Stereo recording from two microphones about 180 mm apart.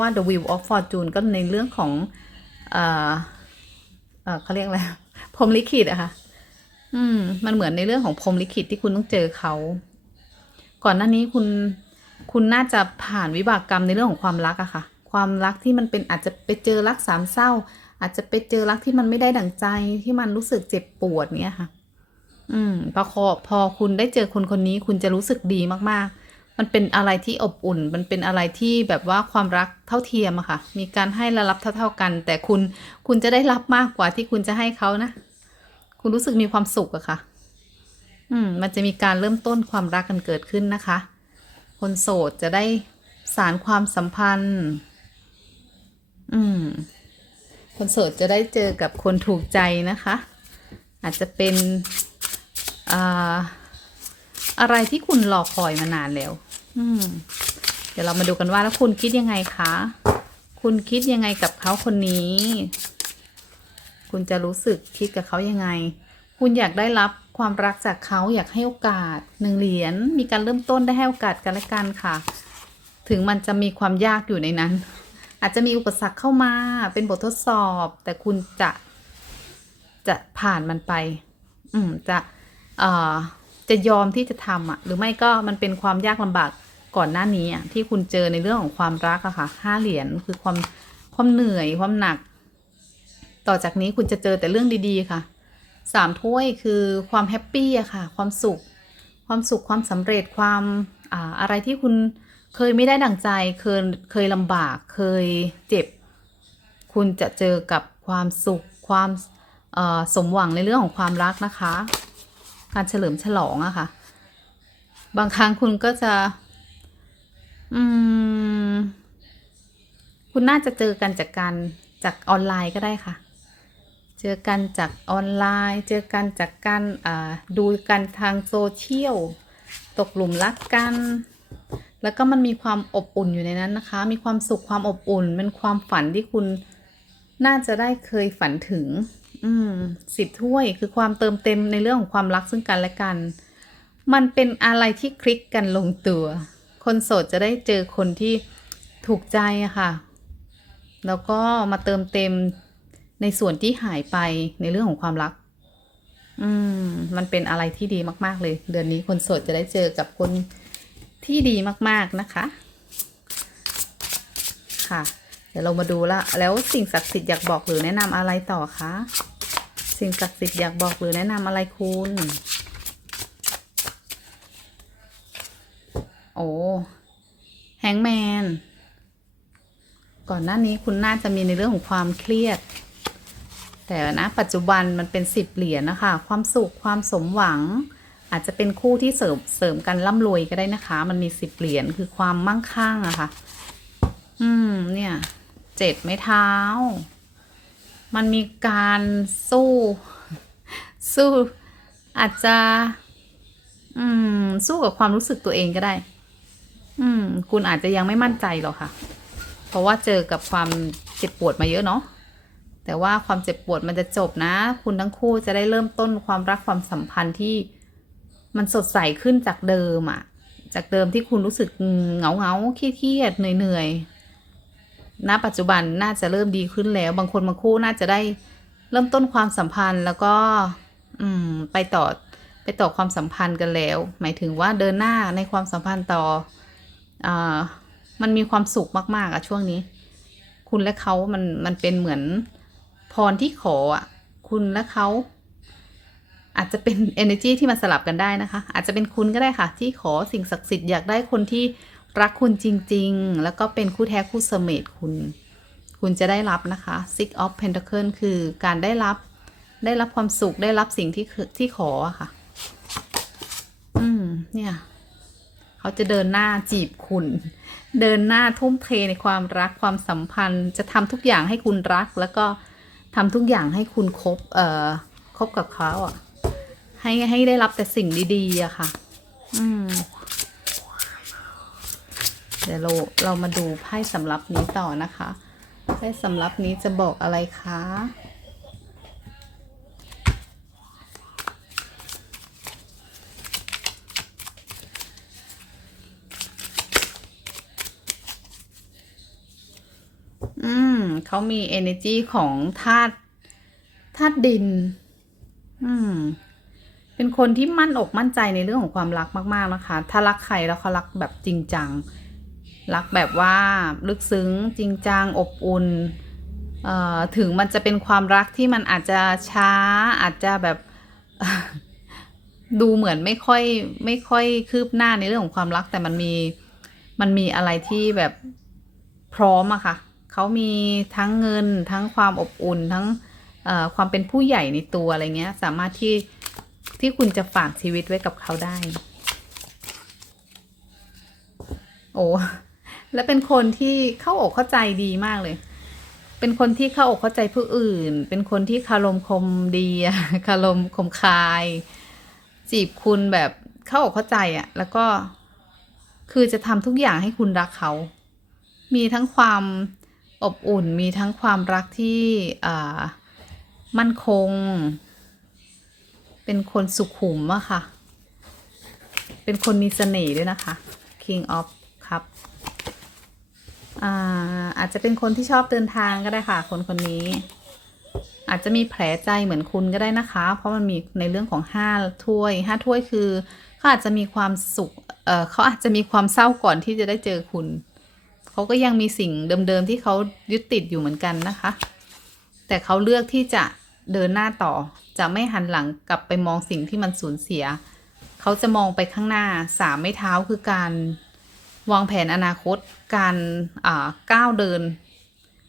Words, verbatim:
ว่า The Wheel of Fortune ก็ในเรื่องของเอ่อเอ่อเขาเรียกอะไรพรหมลิขิตอะค่ะอืมมันเหมือนในเรื่องของพรหมลิขิตที่คุณต้องเจอเขาก่อนหน้านี้คุณคุณน่าจะผ่านวิบากกรรมในเรื่องของความรักอะค่ะความรักที่มันเป็นอาจจะไปเจอรักสามเศร้าอาจจะไปเจอรักที่มันไม่ได้ดั่งใจที่มันรู้สึกเจ็บปวดเนี้ยค่ะอืมพอพอคุณได้เจอคนคนนี้คุณจะรู้สึกดีมากๆมันเป็นอะไรที่อบอุ่นมันเป็นอะไรที่แบบว่าความรักเท่าเทียมอะค่ะมีการให้และรับเท่าๆกันแต่คุณคุณจะได้รับมากกว่าที่คุณจะให้เขานะคุณรู้สึกมีความสุขอะค่ะอืมมันจะมีการเริ่มต้นความรักกันเกิดขึ้นนะคะคนโสดจะได้สานความสัมพันธ์อืมคนโสดจะได้เจอกับคนถูกใจนะคะอาจจะเป็นอ่าอะไรที่คุณรอคอยมานานแล้วอืมเดี๋ยวเรามาดูกันว่าแล้วคุณคิดยังไงคะคุณคิดยังไงกับเขาคนนี้คุณจะรู้สึกคิดกับเขายังไงคุณอยากได้รับความรักจากเขาอยากให้โอกาสหนึ่งเหรียญมีการเริ่มต้นได้ให้โอกาสกันและกันค่ะถึงมันจะมีความยากอยู่ในนั้นอาจจะมีอุปสรรคเข้ามาเป็นบททดสอบแต่คุณจะจะผ่านมันไปอืมจะเอ่อจะยอมที่จะทำอ่ะหรือไม่ก็มันเป็นความยากลำบากก่อนหน้านี้อ่ะที่คุณเจอในเรื่องของความรักอะค่ะห้าเหรียญคือความความเหนื่อยความหนักต่อจากนี้คุณจะเจอแต่เรื่องดีๆค่ะสามถ้วยคือความแฮปปี้อะค่ะความสุขความสุขความสำเร็จความอ่าอะไรที่คุณเคยไม่ได้ดั่งใจเคยเคยลำบากเคยเจ็บคุณจะเจอกับความสุขความเอ่อสมหวังในเรื่องของความรักนะคะการเฉลิมฉลองอะค่ะบางครั้งคุณก็จะอืมคุณน่าจะเจอกันจากการจากออนไลน์ก็ได้ค่ะเจอกันจากออนไลน์เจอกันจากการอ่าดูกันทางโซเชียลตกหลุมรักกันแล้วก็มันมีความอบอุ่นอยู่ในนั้นนะคะมีความสุขความอบอุ่นเป็นความฝันที่คุณน่าจะได้เคยฝันถึงอืมสิบถ้วยคือความเติมเต็มในเรื่องของความรักซึ่งกันและกันมันเป็นอะไรที่คลิกกันลงตัวคนโสดจะได้เจอคนที่ถูกใจอะค่ะแล้วก็มาเติมเต็มในส่วนที่หายไปในเรื่องของความรักอืมมันเป็นอะไรที่ดีมากๆเลยเดือนนี้คนโสดจะได้เจอกับคนที่ดีมากๆนะคะค่ะเดี๋ยวเรามาดูละแล้วสิ่งศักดิ์สิทธิ์อยากบอกหรือแนะนำอะไรต่อคะสิ่งศักดิ์สิทธิ์อยากบอกหรือแนะนำอะไรคุณโอ้แฮงแมนก่อนหน้านี้คุณน่าจะมีในเรื่องของความเครียดแต่นะปัจจุบันมันเป็นสิบเหรียญนะคะความสุขความสมหวังอาจจะเป็นคู่ที่เสริมเสริมกันร่ำรวยก็ได้นะคะมันมีสิบเหรียญคือความมั่งคั่งอะค่ะอืมเนี่ยเจ็ดไม้เท้ามันมีการสู้สู้อาจจะ อืมสู้กับความรู้สึกตัวเองก็ได้อืมคุณอาจจะยังไม่มั่นใจหรอกค่ะเพราะว่าเจอกับความเจ็บปวดมาเยอะเนาะแต่ว่าความเจ็บปวดมันจะจบนะคุณทั้งคู่จะได้เริ่มต้นความรักความสัมพันธ์ที่มันสดใสขึ้นจากเดิมอะจากเดิมที่คุณรู้สึกเหงาเงาเครียดเหนื่อยเหนื่อยณปัจจุบันน่าจะเริ่มดีขึ้นแล้วบางคนบางคู่น่าจะได้เริ่มต้นความสัมพันธ์แล้วก็อืมไปต่อไปต่อความสัมพันธ์กันแล้วหมายถึงว่าเดินหน้าในความสัมพันธ์ต่ออ่ามันมีความสุขมากๆอะช่วงนี้คุณและเขามันมันเป็นเหมือนพรที่ขออะคุณและเขาอาจจะเป็น energy ที่มันสลับกันได้นะคะอาจจะเป็นคุณก็ได้ค่ะที่ขอสิ่งศักดิ์สิทธิ์อยากได้คนที่รักคุณจริงๆแล้วก็เป็นคู่แท้คู่เสมอคุณคุณจะได้รับนะคะ Six of Pentacles คือการได้รับได้รับความสุขได้รับสิ่งที่ที่ขออะค่ะอืมเนี่ยเขาจะเดินหน้าจีบคุณเดินหน้าทุ่มเทในความรักความสัมพันธ์จะทำทุกอย่างให้คุณรักแล้วก็ทำทุกอย่างให้คุณคบเอ่อคบกับเขาอ่ะให้ให้ได้รับแต่สิ่งดีๆอะค่ะอืมเดี๋ยวเราเรามาดูไพ่สำรับนี้ต่อนะคะไพ่สำรับนี้จะบอกอะไรคะอืมเขามี energy ของธาตุธาตุดินอืมเป็นคนที่มั่นอกมั่นใจในเรื่องของความรักมากๆนะคะถ้ารักใครแล้วเขารักแบบจริงจังรักแบบว่าลึกซึ้งจริงจังอบอุ่นเอ่อถึงมันจะเป็นความรักที่มันอาจจะช้าอาจจะแบบ ดูเหมือนไม่ค่อยไม่ค่อยคืบหน้าในเรื่องของความรักแต่มันมีมันมีอะไรที่แบบพร้อมอะค่ะเขามีทั้งเงินทั้งความอบอุ่นทั้งเอ่อความเป็นผู้ใหญ่ในตัวอะไรเงี้ยสามารถที่ที่คุณจะฝากชีวิตไว้กับเขาได้โอ้และเป็นคนที่เข้าอกเข้าใจดีมากเลยเป็นคนที่เข้าอกเข้าใจผู้อื่นเป็นคนที่คารมคมดีคารมคมคายจีบคุณแบบเข้าอกเข้าใจอะแล้วก็คือจะทำทุกอย่างให้คุณรักเขามีทั้งความอบอุ่นมีทั้งความรักที่อ่ามั่นคงเป็นคนสุขุมอะค่ะเป็นคนมีเสน่ห์ด้วยนะคะ King of Cup อ่าอาจจะเป็นคนที่ชอบเดินทางก็ได้ค่ะคนคนนี้อาจจะมีแผลใจเหมือนคุณก็ได้นะคะเพราะมันมีในเรื่องของห้าถ้วยห้าถ้วยคือเขาอาจจะมีความสุขเอ่อเขาอาจจะมีความเศร้าก่อนที่จะได้เจอคุณเขาก็ยังมีสิ่งเดิมๆที่เขายึดติดอยู่เหมือนกันนะคะแต่เขาเลือกที่จะเดินหน้าต่อจะไม่หันหลังกลับไปมองสิ่งที่มันสูญเสียเขาจะมองไปข้างหน้าสามไม้เท้าคือการวางแผนอนาคตการอ่าก้าวเดิน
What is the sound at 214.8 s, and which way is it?
Speech, centre (ahead or behind).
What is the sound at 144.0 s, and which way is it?
A woman's voice, 10° left (ahead or behind).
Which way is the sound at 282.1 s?
5° right (ahead or behind).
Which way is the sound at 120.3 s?
Centre (ahead or behind).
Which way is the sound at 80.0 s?
5° left (ahead or behind).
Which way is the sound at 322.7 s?
10° left (ahead or behind).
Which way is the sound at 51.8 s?
Centre (ahead or behind).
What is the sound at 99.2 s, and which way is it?
Speech, 15° left (ahead or behind).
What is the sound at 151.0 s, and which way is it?
A woman's voice, 5° left (ahead or behind).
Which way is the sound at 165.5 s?
20° left (ahead or behind).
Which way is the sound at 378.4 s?
5° left (ahead or behind).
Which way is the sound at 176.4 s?
5° left (ahead or behind).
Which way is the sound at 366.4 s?
Centre (ahead or behind).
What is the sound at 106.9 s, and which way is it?
A woman's voice, 10° left (ahead or behind).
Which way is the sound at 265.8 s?
5° left (ahead or behind).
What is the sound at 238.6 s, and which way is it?
A woman's voice, 5° right (ahead or behind).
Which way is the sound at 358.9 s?
Centre (ahead or behind).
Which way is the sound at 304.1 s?
20° left (ahead or behind).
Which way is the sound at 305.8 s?
10° left (ahead or behind).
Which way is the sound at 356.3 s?
Centre (ahead or behind).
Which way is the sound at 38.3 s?
Centre (ahead or behind).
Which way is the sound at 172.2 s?
5° right (ahead or behind).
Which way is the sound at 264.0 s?
5° left (ahead or behind).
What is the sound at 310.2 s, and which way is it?
A woman's voice, 10° left (ahead or behind).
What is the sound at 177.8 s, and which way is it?
A woman's voice, centre (ahead or behind).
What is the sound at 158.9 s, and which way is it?
A woman's voice, 25° left (ahead or behind).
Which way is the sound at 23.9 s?
Centre (ahead or behind).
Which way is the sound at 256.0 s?
Centre (ahead or behind).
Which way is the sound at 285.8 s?
30° right (ahead or behind).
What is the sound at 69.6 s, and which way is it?
A woman's voice, 10° left (ahead or behind).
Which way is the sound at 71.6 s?
10° left (ahead or behind).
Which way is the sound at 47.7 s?
30° left (ahead or behind).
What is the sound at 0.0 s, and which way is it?
A woman's voice, 10° left (ahead or behind).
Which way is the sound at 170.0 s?
10° left (ahead or behind).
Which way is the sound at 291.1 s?
Centre (ahead or behind).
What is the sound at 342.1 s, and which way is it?
A woman's voice, 15° left (ahead or behind).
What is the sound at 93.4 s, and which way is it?
A woman's voice, centre (ahead or behind).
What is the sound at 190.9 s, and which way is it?
Speech, 5° left (ahead or behind).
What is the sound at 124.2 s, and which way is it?
A woman's voice, 5° left (ahead or behind).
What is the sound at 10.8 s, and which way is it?
A woman's voice, 10° left (ahead or behind).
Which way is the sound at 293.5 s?
Centre (ahead or behind).